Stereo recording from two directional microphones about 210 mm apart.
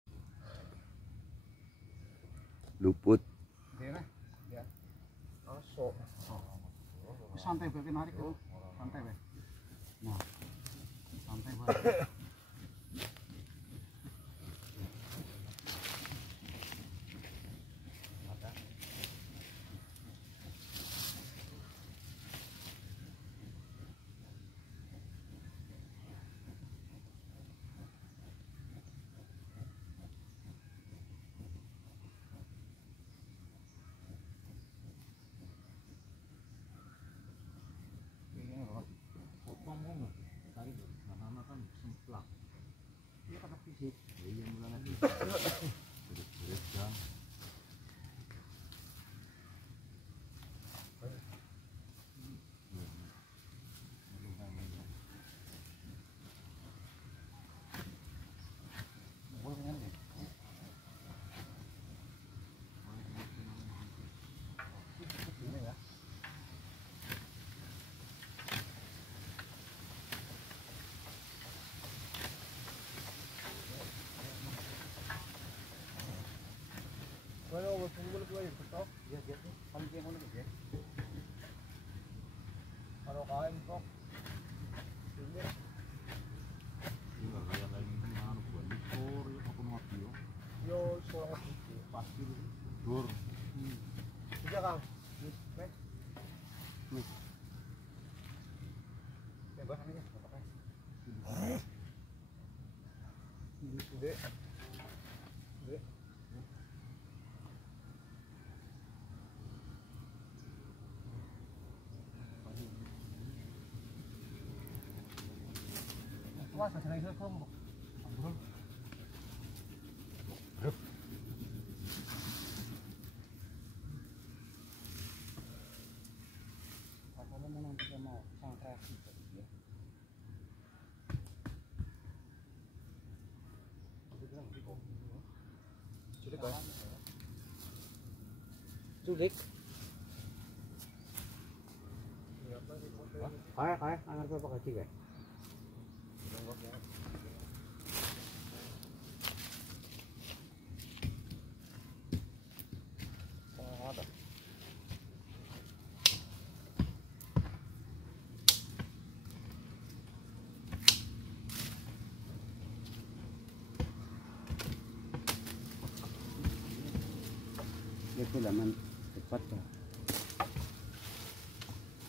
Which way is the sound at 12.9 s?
5° right (ahead or behind).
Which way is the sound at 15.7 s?
20° left (ahead or behind).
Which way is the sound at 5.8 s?
20° right (ahead or behind).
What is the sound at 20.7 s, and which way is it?
Boat, 20° left (ahead or behind).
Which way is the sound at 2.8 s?
5° right (ahead or behind).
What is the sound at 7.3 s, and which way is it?
Speech, centre (ahead or behind).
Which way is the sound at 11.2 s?
5° right (ahead or behind).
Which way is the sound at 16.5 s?
35° left (ahead or behind).